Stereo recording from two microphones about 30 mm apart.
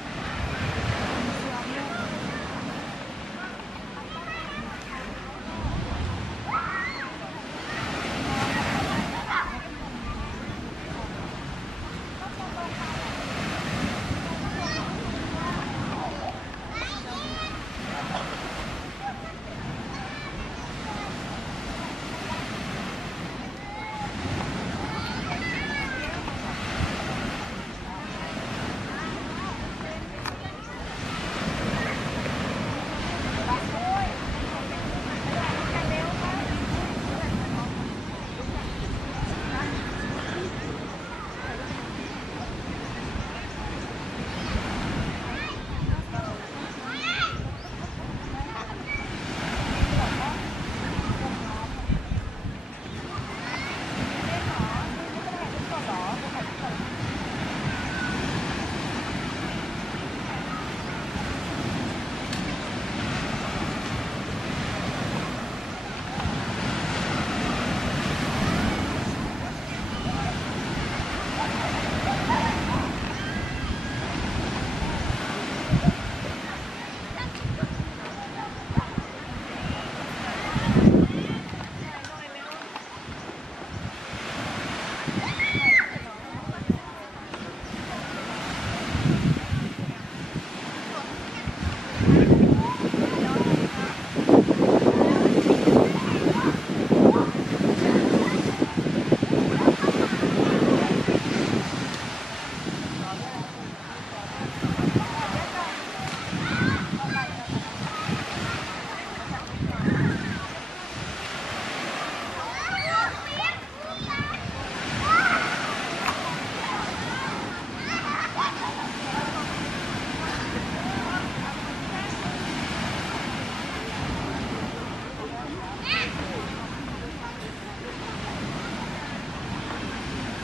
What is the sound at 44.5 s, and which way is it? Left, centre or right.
Waves, centre.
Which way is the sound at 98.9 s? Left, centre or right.
Centre.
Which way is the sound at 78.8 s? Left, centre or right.
Centre.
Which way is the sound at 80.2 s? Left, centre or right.
Centre.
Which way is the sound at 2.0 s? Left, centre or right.
Centre.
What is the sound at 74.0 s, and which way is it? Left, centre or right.
Waves, centre.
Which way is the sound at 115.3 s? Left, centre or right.
Centre.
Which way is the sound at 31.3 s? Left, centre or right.
Centre.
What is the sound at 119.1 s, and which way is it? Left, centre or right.
Waves, centre.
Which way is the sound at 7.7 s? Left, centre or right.
Centre.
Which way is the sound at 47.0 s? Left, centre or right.
Centre.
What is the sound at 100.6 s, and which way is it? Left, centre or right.
Wind noise, centre.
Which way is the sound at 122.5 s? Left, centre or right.
Centre.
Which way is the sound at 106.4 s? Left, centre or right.
Centre.